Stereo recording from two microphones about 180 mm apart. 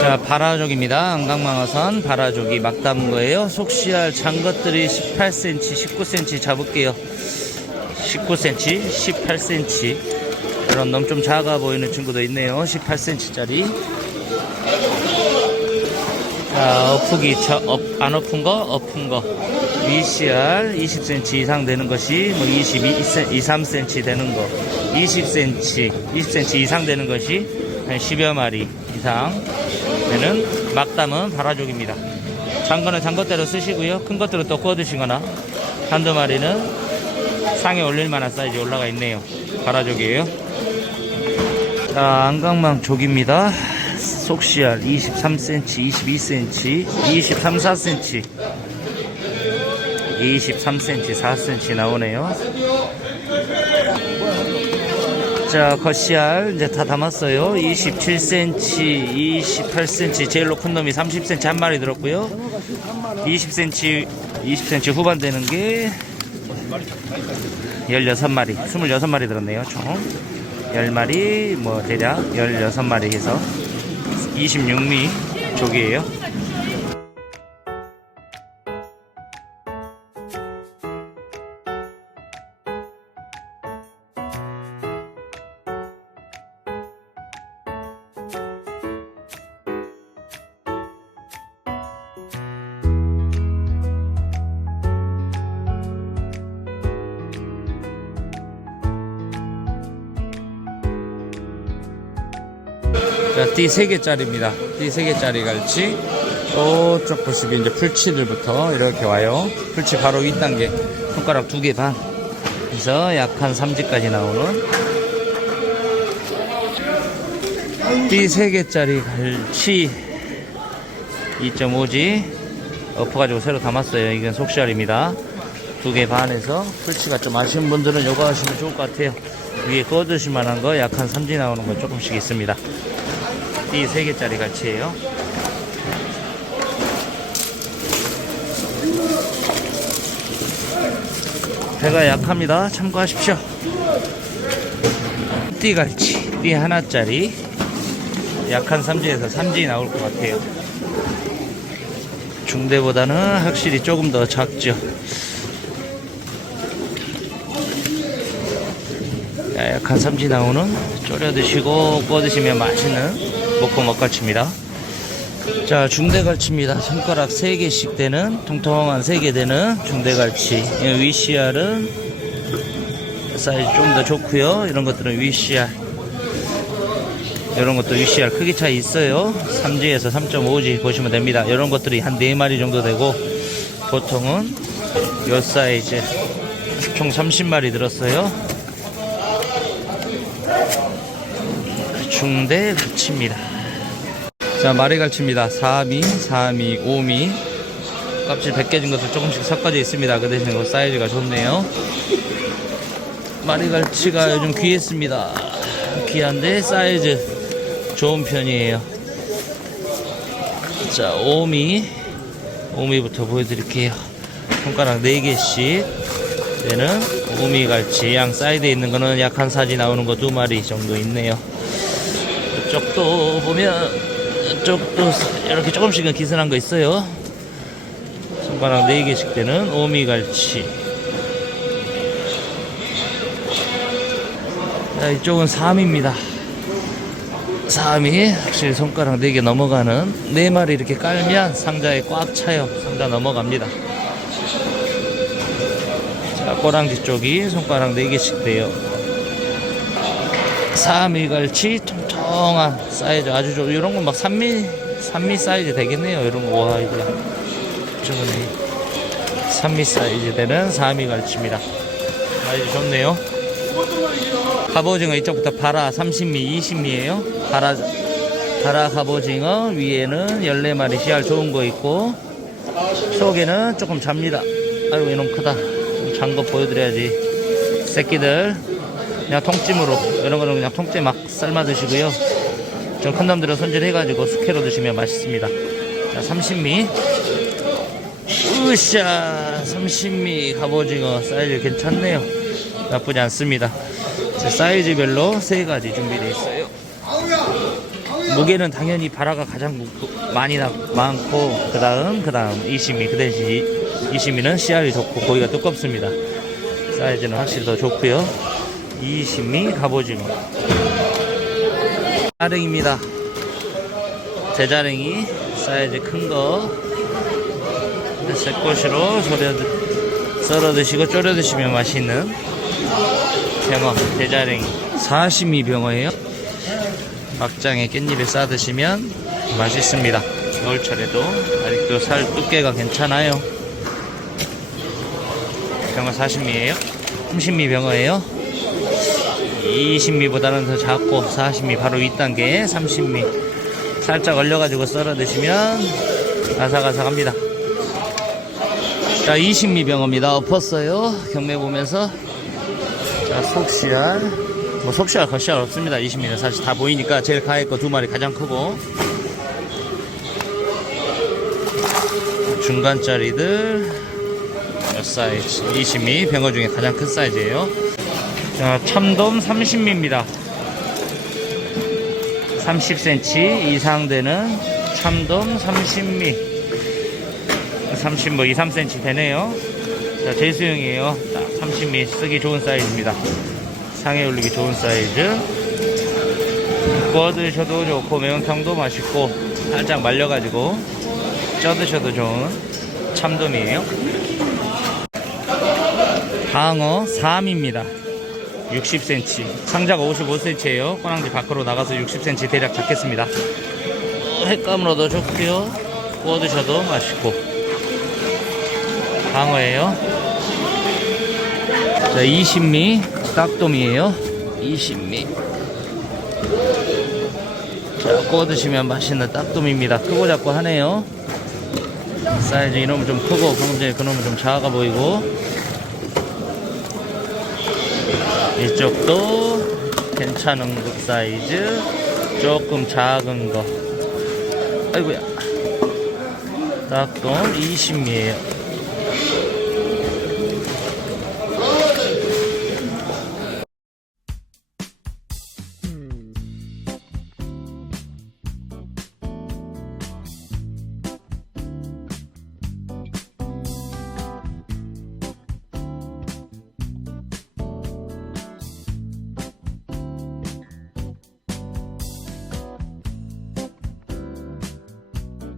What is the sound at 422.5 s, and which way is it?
Speech, 5° right (ahead or behind).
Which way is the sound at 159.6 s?
Centre (ahead or behind).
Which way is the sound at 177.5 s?
5° right (ahead or behind).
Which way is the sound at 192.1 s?
Centre (ahead or behind).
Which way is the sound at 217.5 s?
5° right (ahead or behind).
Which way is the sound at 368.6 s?
5° right (ahead or behind).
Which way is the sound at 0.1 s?
5° left (ahead or behind).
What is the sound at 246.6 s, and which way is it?
A man's voice, 5° right (ahead or behind).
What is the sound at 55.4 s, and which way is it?
Speech, 15° right (ahead or behind).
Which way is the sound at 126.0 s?
15° right (ahead or behind).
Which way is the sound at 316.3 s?
5° right (ahead or behind).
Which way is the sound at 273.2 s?
10° right (ahead or behind).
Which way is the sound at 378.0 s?
10° right (ahead or behind).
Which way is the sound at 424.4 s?
Centre (ahead or behind).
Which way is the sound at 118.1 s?
5° left (ahead or behind).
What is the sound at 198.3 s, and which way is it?
A man's voice, 5° right (ahead or behind).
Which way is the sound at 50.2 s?
15° right (ahead or behind).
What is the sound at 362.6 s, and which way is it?
A man's voice, centre (ahead or behind).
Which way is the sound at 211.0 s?
Centre (ahead or behind).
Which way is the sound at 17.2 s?
5° left (ahead or behind).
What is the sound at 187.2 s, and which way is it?
Speech, 5° right (ahead or behind).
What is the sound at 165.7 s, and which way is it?
Speech, centre (ahead or behind).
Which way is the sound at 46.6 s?
15° right (ahead or behind).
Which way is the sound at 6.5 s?
10° left (ahead or behind).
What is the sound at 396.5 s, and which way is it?
Speech, 10° left (ahead or behind).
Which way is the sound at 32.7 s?
5° left (ahead or behind).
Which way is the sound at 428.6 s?
Centre (ahead or behind).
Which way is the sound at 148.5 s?
5° right (ahead or behind).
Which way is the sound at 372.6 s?
15° right (ahead or behind).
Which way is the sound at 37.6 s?
5° left (ahead or behind).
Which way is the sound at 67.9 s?
5° right (ahead or behind).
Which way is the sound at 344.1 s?
10° right (ahead or behind).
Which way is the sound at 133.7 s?
5° right (ahead or behind).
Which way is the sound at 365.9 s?
5° left (ahead or behind).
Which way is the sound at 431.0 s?
5° right (ahead or behind).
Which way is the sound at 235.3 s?
10° right (ahead or behind).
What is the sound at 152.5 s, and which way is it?
Speech, centre (ahead or behind).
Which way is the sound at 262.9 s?
Centre (ahead or behind).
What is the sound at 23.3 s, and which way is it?
Speech, 15° left (ahead or behind).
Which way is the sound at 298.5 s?
5° left (ahead or behind).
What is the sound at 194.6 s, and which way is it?
A man's voice, 10° right (ahead or behind).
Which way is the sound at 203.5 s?
10° right (ahead or behind).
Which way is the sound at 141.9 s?
5° right (ahead or behind).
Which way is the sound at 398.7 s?
10° left (ahead or behind).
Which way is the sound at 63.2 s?
15° right (ahead or behind).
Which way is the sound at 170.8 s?
10° right (ahead or behind).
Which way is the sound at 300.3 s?
10° right (ahead or behind).